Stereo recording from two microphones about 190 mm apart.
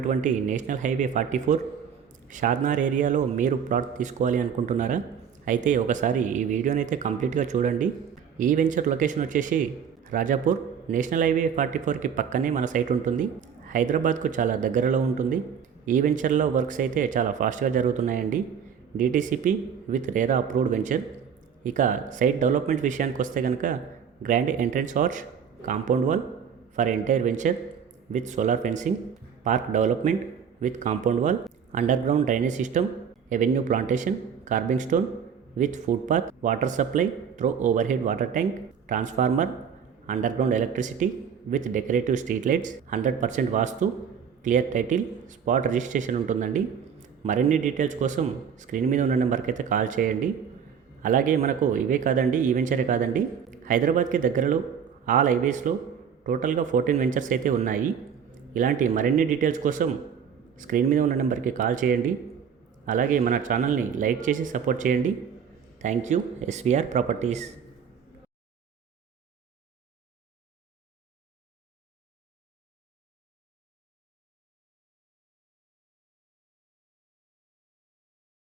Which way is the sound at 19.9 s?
40° right (ahead or behind).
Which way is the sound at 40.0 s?
40° right (ahead or behind).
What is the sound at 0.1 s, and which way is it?
A man's voice, 40° right (ahead or behind).